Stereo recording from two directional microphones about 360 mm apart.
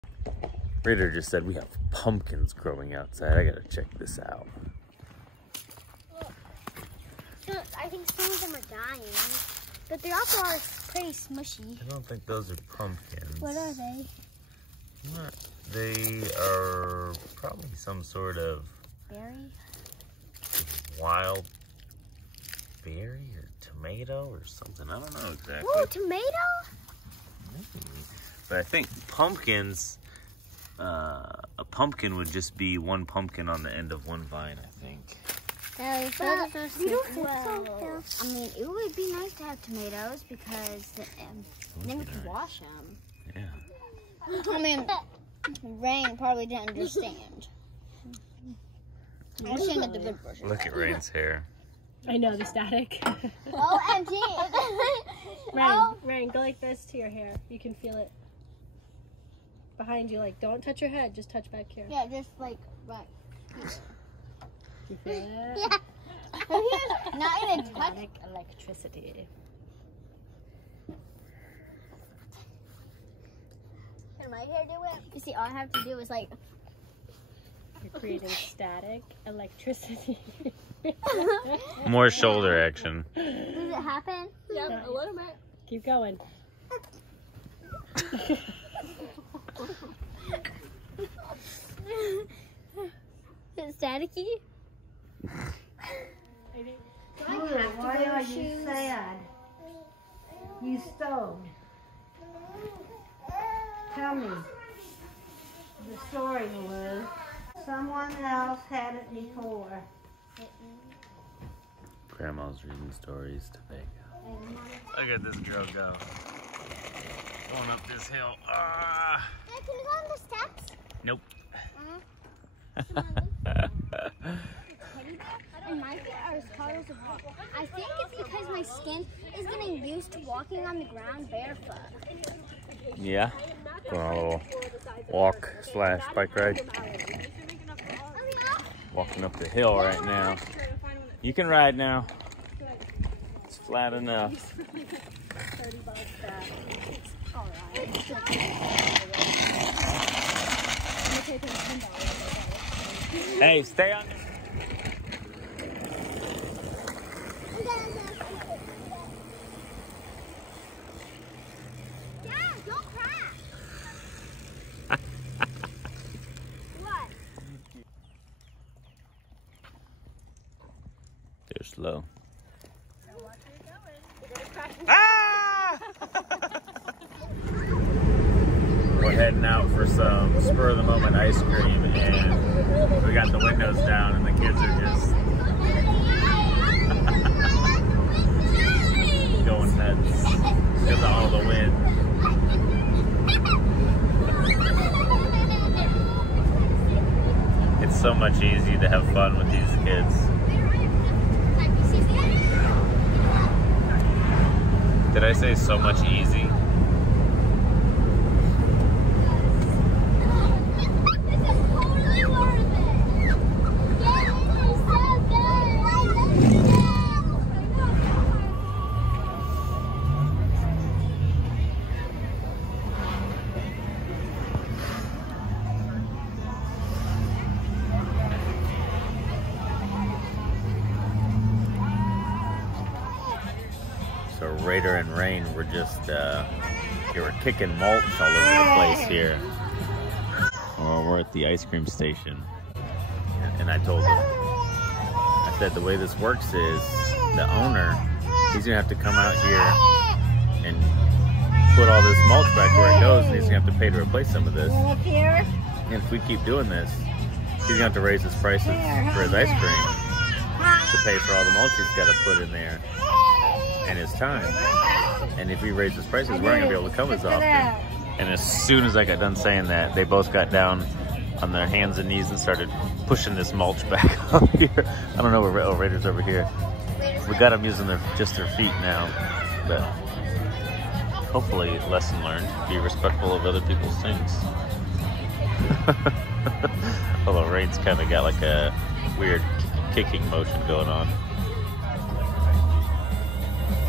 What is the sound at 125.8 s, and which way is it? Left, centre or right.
Speech, right.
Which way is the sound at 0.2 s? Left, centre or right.
Left.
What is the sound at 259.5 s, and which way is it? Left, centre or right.
Speech, right.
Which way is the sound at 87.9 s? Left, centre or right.
Centre.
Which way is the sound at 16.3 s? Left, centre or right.
Centre.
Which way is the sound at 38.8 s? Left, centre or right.
Centre.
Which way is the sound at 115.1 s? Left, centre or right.
Centre.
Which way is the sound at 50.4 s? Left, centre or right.
Centre.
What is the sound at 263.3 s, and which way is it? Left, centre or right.
Baby cry, right.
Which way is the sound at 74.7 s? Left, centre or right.
Centre.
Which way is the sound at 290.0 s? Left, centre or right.
Centre.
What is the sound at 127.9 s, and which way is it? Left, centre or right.
Speech, centre.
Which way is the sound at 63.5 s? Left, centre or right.
Centre.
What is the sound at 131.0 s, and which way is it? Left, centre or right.
Speech, centre.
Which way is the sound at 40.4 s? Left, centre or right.
Centre.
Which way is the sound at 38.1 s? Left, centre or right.
Centre.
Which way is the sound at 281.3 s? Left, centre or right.
Centre.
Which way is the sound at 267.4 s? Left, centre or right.
Right.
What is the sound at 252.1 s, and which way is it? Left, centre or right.
Speech, right.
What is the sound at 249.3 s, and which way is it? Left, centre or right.
Speech, right.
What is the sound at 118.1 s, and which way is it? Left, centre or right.
Speech, centre.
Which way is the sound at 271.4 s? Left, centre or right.
Centre.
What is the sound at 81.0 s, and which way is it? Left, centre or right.
Speech, centre.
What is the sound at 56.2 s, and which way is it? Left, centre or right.
A woman's voice, left.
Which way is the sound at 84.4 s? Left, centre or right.
Centre.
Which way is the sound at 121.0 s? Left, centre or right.
Centre.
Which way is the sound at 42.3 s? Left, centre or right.
Centre.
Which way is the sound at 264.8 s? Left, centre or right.
Right.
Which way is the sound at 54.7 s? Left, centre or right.
Centre.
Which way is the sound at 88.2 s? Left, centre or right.
Centre.